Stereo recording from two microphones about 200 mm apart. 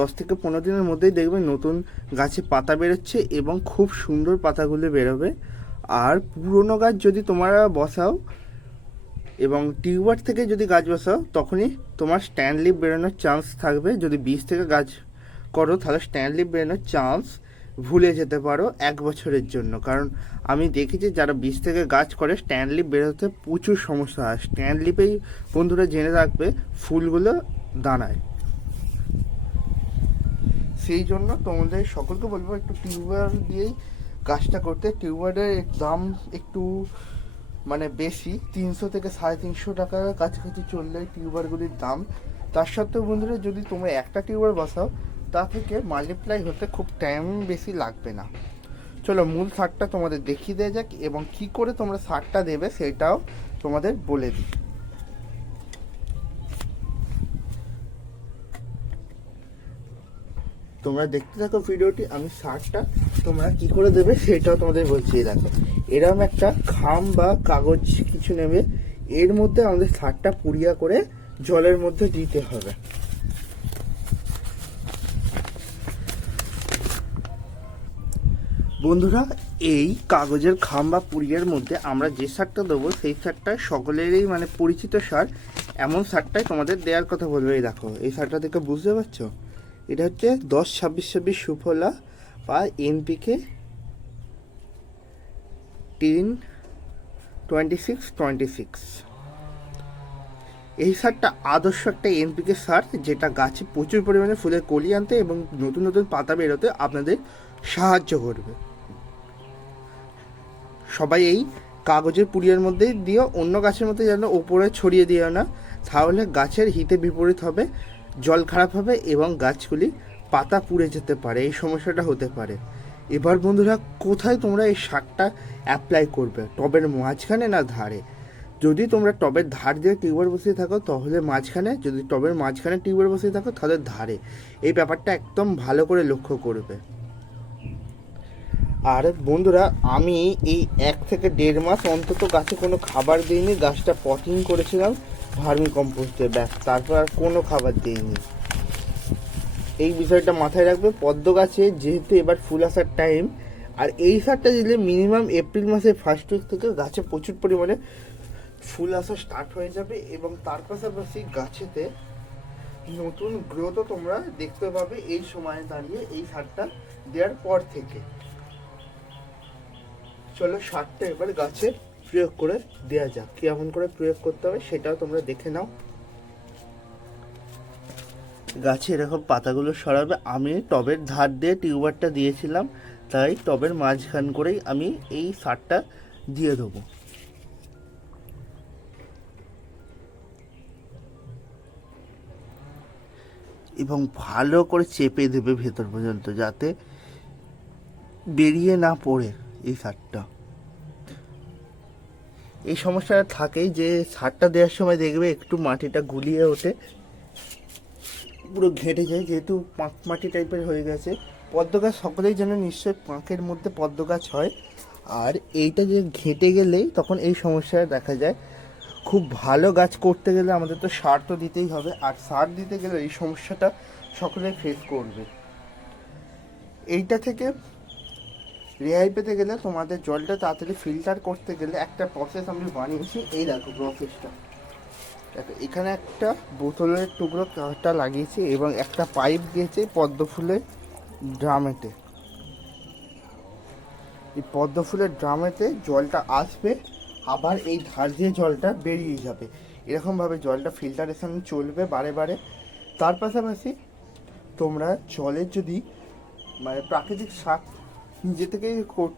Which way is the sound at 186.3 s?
10° left (ahead or behind).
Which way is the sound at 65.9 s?
5° right (ahead or behind).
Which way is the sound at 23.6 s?
10° right (ahead or behind).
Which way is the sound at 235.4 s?
10° left (ahead or behind).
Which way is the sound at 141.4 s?
Centre (ahead or behind).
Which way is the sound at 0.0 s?
10° left (ahead or behind).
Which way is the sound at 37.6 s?
Centre (ahead or behind).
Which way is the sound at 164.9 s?
5° right (ahead or behind).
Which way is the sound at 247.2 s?
25° left (ahead or behind).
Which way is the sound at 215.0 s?
25° left (ahead or behind).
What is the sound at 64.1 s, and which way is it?
A woman's voice, centre (ahead or behind).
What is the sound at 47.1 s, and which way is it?
A woman's voice, centre (ahead or behind).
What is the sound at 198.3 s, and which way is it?
Speech, centre (ahead or behind).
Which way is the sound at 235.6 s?
Centre (ahead or behind).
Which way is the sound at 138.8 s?
Centre (ahead or behind).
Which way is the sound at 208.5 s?
35° left (ahead or behind).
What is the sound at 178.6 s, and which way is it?
Speech, centre (ahead or behind).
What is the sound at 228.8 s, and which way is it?
Speech, centre (ahead or behind).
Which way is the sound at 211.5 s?
5° left (ahead or behind).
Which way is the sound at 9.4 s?
5° right (ahead or behind).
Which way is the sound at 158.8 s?
Centre (ahead or behind).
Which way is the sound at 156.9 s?
Centre (ahead or behind).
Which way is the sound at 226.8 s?
5° left (ahead or behind).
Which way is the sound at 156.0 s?
20° right (ahead or behind).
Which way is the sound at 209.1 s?
15° left (ahead or behind).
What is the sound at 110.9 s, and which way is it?
Speech, 5° left (ahead or behind).